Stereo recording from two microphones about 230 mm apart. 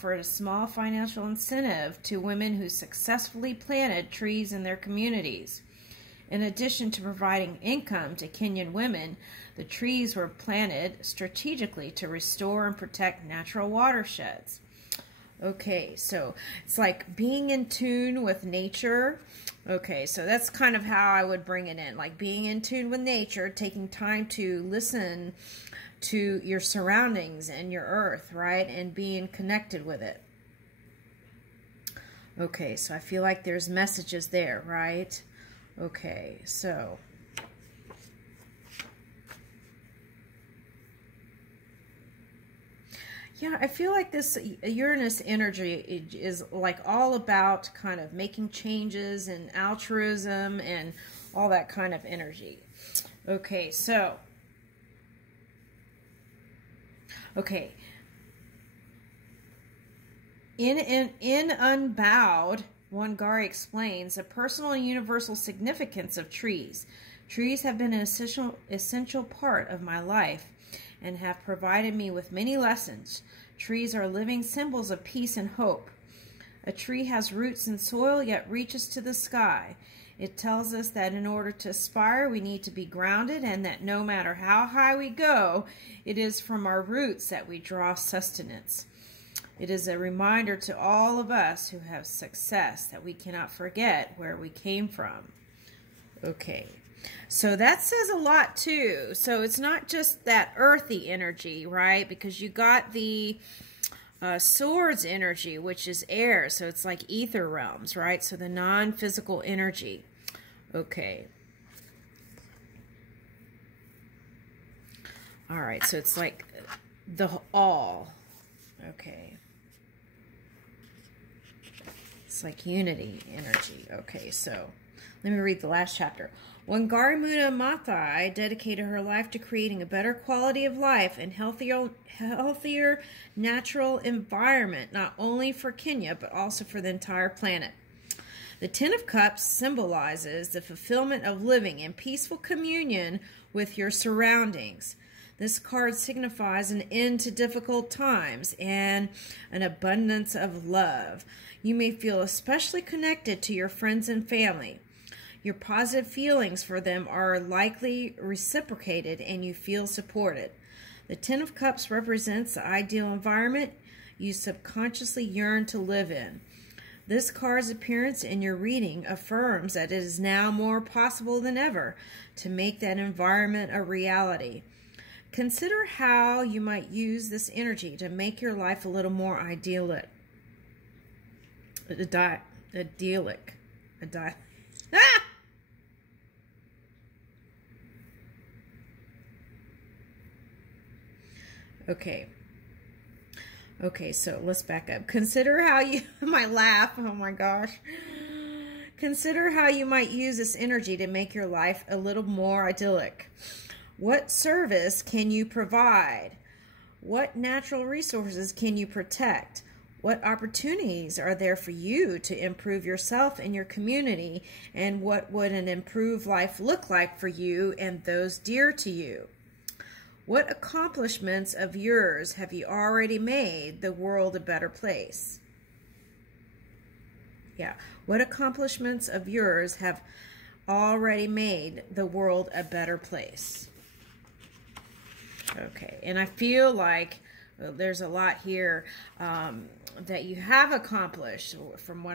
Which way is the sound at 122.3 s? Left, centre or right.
Right.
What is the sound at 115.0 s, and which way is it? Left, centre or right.
Speech, right.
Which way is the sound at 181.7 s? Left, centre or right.
Right.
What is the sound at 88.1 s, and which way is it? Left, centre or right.
Speech, right.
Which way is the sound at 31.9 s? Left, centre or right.
Right.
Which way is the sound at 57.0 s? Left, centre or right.
Right.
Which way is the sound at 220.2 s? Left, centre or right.
Right.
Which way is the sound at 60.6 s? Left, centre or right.
Right.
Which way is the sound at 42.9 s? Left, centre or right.
Right.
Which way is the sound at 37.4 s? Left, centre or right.
Right.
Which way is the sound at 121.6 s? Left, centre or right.
Right.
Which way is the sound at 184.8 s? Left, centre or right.
Right.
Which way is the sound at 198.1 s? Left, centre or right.
Right.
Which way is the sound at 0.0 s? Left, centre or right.
Right.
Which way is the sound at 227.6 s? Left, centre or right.
Right.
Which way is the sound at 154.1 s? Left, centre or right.
Right.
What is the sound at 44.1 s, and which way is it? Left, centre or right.
A woman's voice, right.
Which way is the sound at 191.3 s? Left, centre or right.
Right.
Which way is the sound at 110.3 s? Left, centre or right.
Right.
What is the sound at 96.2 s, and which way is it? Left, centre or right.
Speech, right.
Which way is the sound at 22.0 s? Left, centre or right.
Right.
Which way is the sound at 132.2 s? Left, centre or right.
Right.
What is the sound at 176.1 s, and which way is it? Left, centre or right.
Speech, right.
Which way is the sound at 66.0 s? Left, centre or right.
Right.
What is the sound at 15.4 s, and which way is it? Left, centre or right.
A woman's voice, right.